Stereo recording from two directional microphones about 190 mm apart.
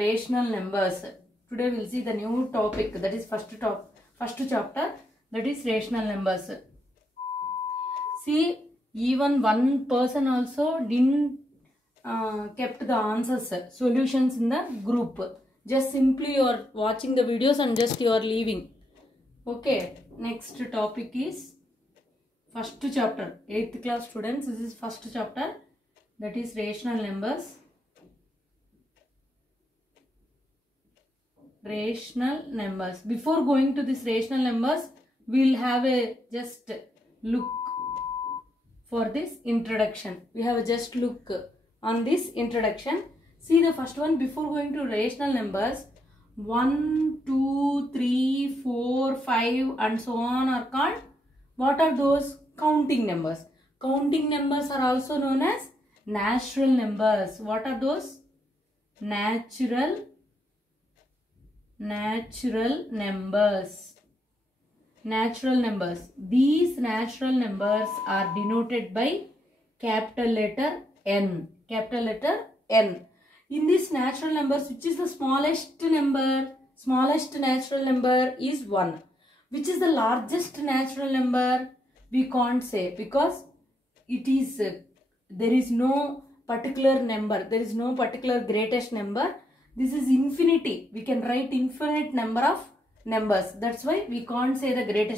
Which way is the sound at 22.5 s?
Centre (ahead or behind).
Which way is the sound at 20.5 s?
Centre (ahead or behind).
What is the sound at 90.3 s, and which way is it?
A woman's voice, 10° left (ahead or behind).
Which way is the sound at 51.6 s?
10° left (ahead or behind).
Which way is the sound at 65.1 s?
Centre (ahead or behind).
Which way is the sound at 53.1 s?
20° left (ahead or behind).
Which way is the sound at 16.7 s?
30° left (ahead or behind).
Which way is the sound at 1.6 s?
10° left (ahead or behind).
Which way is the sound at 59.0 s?
Centre (ahead or behind).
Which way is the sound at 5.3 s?
Centre (ahead or behind).